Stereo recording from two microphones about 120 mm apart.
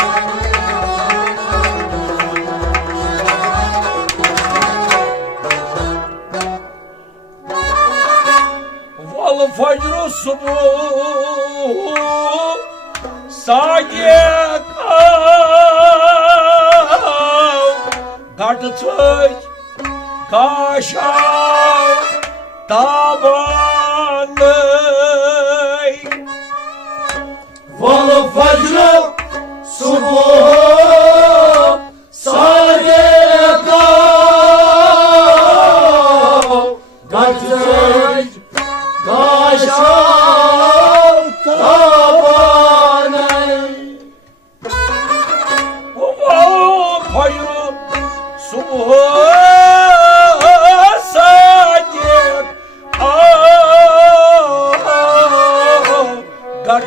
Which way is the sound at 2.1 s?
25° right (ahead or behind).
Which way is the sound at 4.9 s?
45° right (ahead or behind).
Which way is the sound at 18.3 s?
5° right (ahead or behind).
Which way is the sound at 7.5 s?
45° right (ahead or behind).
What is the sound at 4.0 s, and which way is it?
Music, 25° right (ahead or behind).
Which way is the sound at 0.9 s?
40° right (ahead or behind).